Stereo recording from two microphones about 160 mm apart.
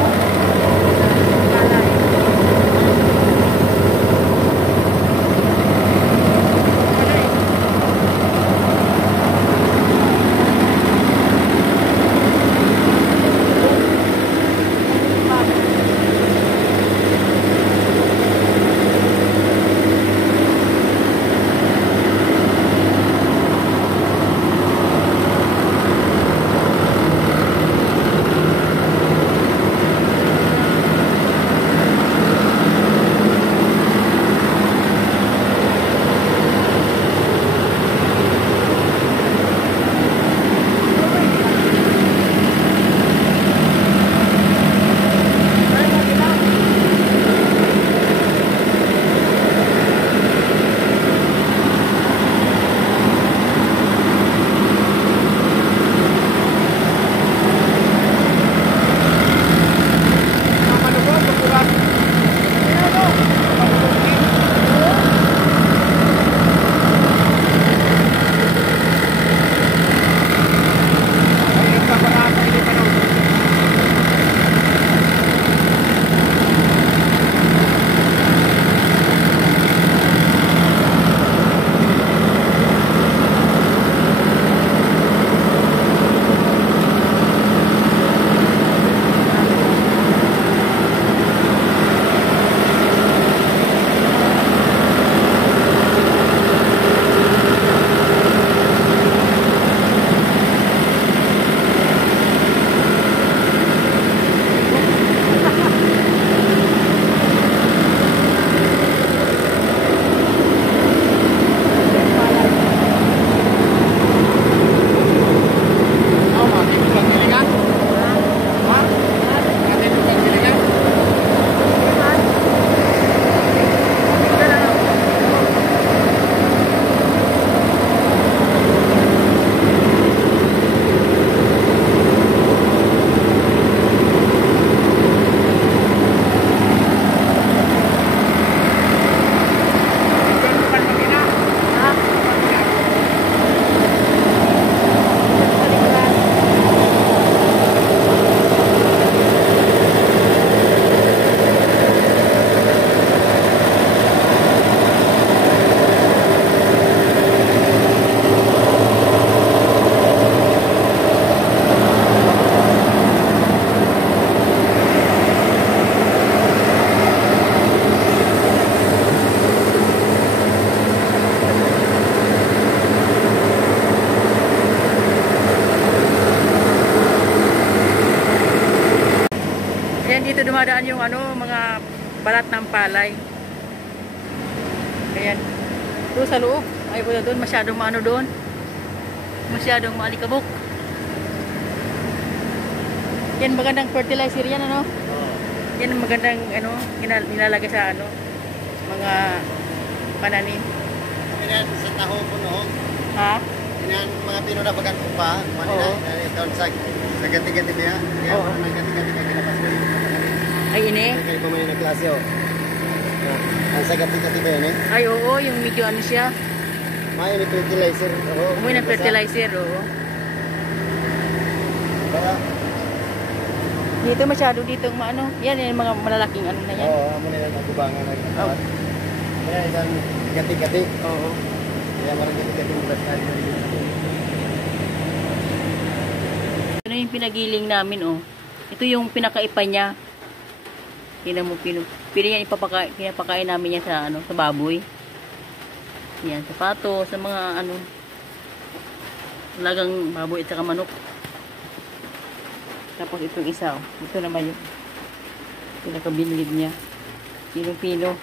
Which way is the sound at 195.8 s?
10° right (ahead or behind).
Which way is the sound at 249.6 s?
5° right (ahead or behind).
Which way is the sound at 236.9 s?
10° right (ahead or behind).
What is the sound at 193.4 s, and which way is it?
Speech, 5° left (ahead or behind).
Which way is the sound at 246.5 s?
10° right (ahead or behind).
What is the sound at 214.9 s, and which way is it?
Speech, 15° right (ahead or behind).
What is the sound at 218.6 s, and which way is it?
Speech, 10° right (ahead or behind).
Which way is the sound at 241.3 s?
10° right (ahead or behind).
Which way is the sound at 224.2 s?
20° right (ahead or behind).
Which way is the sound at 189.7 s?
5° left (ahead or behind).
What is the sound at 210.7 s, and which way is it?
Speech, 30° right (ahead or behind).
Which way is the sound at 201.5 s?
45° right (ahead or behind).